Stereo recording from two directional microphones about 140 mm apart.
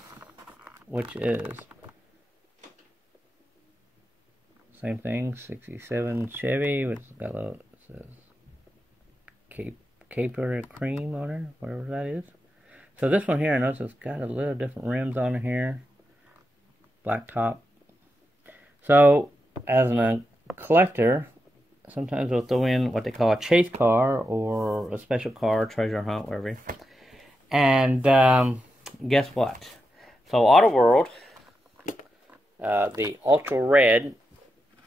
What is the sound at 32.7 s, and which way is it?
Speech, 20° right (ahead or behind).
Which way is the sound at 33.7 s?
10° right (ahead or behind).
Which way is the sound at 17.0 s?
10° right (ahead or behind).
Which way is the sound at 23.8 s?
15° right (ahead or behind).